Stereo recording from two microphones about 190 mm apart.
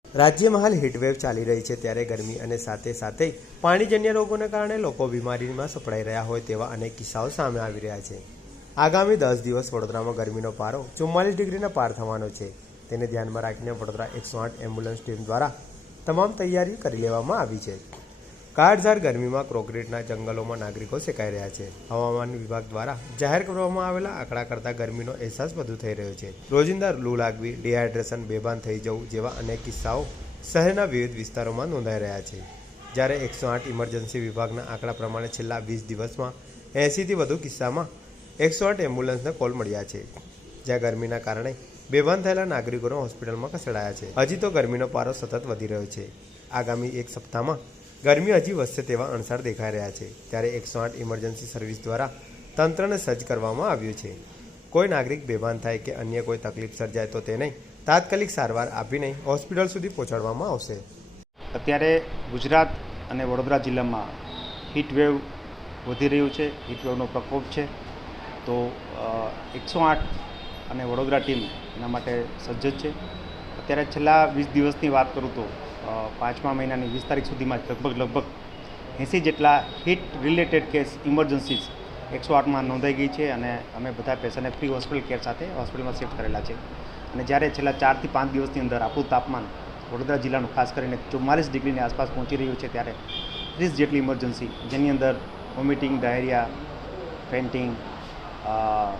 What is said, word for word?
રાજ્યમાં હાલ હીટવેવ ચાલી રહી છે, ત્યારે ગરમી અને સાથે સાથે પાણીજન્ય રોગોને કારણે લોકો બીમારીમાં સપડાઈ રહ્યા હોય તેવા અનેક કિસ્સાઓ સામે આવી રહ્યા છે। આગામી દસ દિવસ વડોદરામાં ગરમીનો પારો ચુમ્માલીસ ડિગ્રીના પાર થવાનો છે। તેને ધ્યાનમાં રાખીને વડોદરા એકસો આઠ એમ્બ્યુલન્સ ટીમ દ્વારા તમામ તૈયારી કરી લેવામાં આવી છે। કાળઝાળ ગરમીમાં કોન્ક્રીટના જંગલોમાં નાગરિકો શેકાઈ રહ્યા છે। હવામાન વિભાગ દ્વારા જાહેર કરવામાં આવેલા આંકડા કરતાં ગરમીનો અહેસાસ વધુ થઈ રહ્યો છે। રોજિંદા લૂ લાગવી, ડિહાઇડ્રેશન, બેભાન થઈ જવું જેવા અનેક કિસ્સાઓ શહેરના વિવિધ વિસ્તારોમાં નોંધાઈ રહ્યા છે। જ્યારે એકસો આઠ ઇમરજન્સી વિભાગના આંકડા પ્રમાણે છેલ્લા વીસ દિવસમાં એંસીથી વધુ કિસ્સામાં એકસો આઠ એમ્બ્યુલન્સને કોલ મળ્યા છે, જ્યાં ગરમીના કારણે બેભાન થયેલા નાગરિકોને હોસ્પિટલમાં ખસેડાયા છે। હજી તો ગરમીનો પારો સતત વધી રહ્યો છે। આગામી એક સપ્તાહમાં ગરમી હજી વધશે તેવા અણસાર દેખાઈ રહ્યા છે, ત્યારે એકસો આઠ ઇમરજન્સી સર્વિસ દ્વારા તંત્રને સજ્જ કરવામાં આવ્યું છે। કોઈ નાગરિક બેભાન થાય કે અન્ય કોઈ તકલીફ સર્જાય તો તેને તાત્કાલિક સારવાર આપીને હોસ્પિટલ સુધી પહોંચાડવામાં આવશે। અત્યારે ગુજરાત અને વડોદરા જિલ્લામાં હીટવેવ વધી રહ્યું છે, હીટવેવનો પ્રકોપ છે, તો એકસો આઠ અને વડોદરા ટીમ એના માટે સજ્જ છે। અત્યારે છેલ્લા વીસ દિવસની વાત કરું તો પાંચમા મહિનાની વીસ તારીખ સુધીમાં લગભગ લગભગ એંસી જેટલા હીટ રિલેટેડ કેસ ઇમરજન્સીસ એકસો આઠમાં નોંધાઈ ગઈ છે, અને અમે બધા પેશન્ટને ફ્રી હોસ્પિટલ કેર સાથે હોસ્પિટલમાં શિફ્ટ કરેલા છે। અને જ્યારે છેલ્લા ચારથી પાંચ દિવસની અંદર આપણું તાપમાન વડોદરા જિલ્લાનું ખાસ કરીને ચુમ્માલીસ ડિગ્રીની આસપાસ પહોંચી રહ્યું છે, ત્યારે ત્રીસ જેટલી ઇમરજન્સી જેની અંદર વોમિટિંગ, ડાયરિયા, ફેન્ટિંગ,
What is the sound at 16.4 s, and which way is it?
Speech, 10° left (ahead or behind).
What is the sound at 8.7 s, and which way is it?
A man's voice, 20° left (ahead or behind).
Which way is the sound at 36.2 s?
10° right (ahead or behind).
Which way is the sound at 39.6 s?
Centre (ahead or behind).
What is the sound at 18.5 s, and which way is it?
Speech, 10° left (ahead or behind).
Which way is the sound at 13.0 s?
5° right (ahead or behind).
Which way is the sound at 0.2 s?
25° left (ahead or behind).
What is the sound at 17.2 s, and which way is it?
A man's voice, 10° right (ahead or behind).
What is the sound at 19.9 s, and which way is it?
Speech, centre (ahead or behind).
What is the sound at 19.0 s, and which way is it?
A man's voice, 5° right (ahead or behind).